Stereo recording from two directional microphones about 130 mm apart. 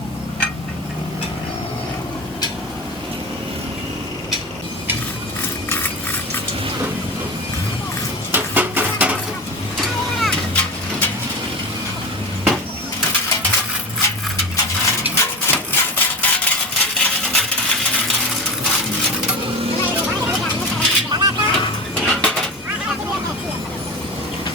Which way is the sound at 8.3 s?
15° right (ahead or behind).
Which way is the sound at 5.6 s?
15° left (ahead or behind).